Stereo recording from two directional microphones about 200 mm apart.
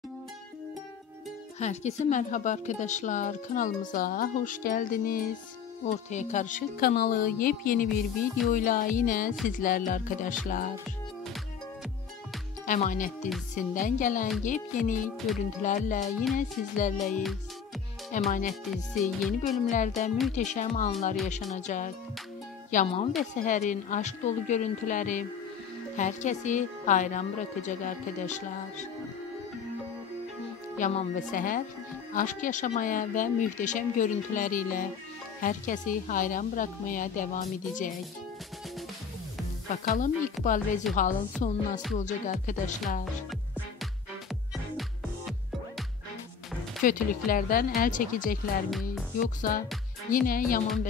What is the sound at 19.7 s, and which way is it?
A woman's voice, 40° left (ahead or behind).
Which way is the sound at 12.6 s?
40° left (ahead or behind).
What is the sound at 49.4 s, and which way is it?
A woman's voice, 40° left (ahead or behind).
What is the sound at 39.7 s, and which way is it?
A woman's voice, 40° left (ahead or behind).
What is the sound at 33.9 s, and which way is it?
A woman's voice, 40° left (ahead or behind).